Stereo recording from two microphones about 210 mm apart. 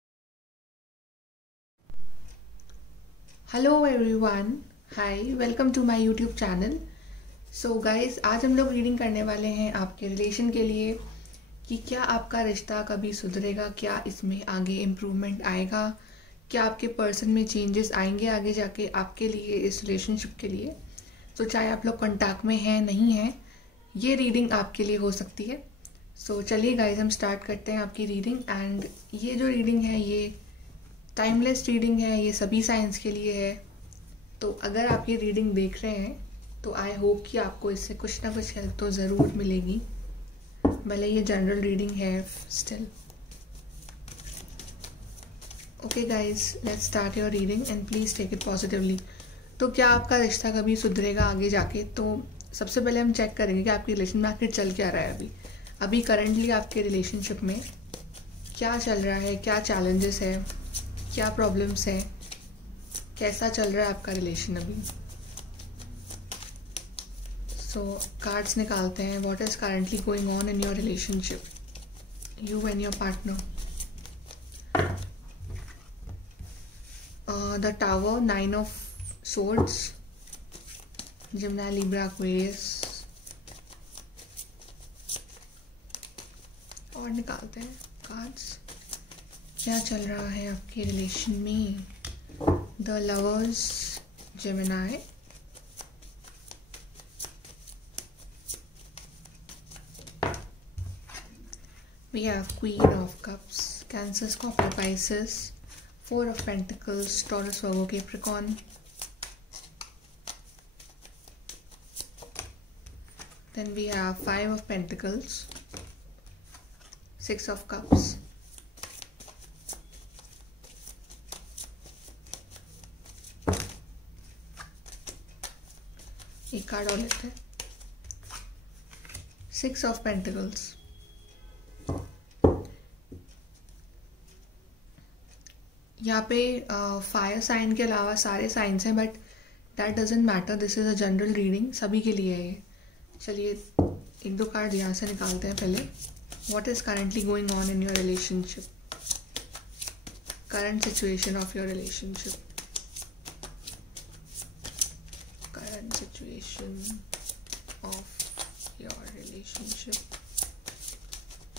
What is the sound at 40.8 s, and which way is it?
A woman's voice, 50° left (ahead or behind).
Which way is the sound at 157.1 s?
30° left (ahead or behind).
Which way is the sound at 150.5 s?
50° left (ahead or behind).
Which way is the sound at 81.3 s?
50° left (ahead or behind).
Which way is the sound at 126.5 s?
50° left (ahead or behind).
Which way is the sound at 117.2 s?
50° left (ahead or behind).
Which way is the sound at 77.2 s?
50° left (ahead or behind).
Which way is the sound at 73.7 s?
25° left (ahead or behind).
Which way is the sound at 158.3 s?
30° left (ahead or behind).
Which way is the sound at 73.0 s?
50° left (ahead or behind).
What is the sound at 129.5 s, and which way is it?
A woman's voice, 50° left (ahead or behind).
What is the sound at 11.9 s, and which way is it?
Speech, 50° left (ahead or behind).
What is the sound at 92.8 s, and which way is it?
Speech, 50° left (ahead or behind).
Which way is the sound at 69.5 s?
50° left (ahead or behind).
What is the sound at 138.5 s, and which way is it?
Speech, 50° left (ahead or behind).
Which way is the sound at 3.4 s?
50° left (ahead or behind).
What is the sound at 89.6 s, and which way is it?
Speech, 55° left (ahead or behind).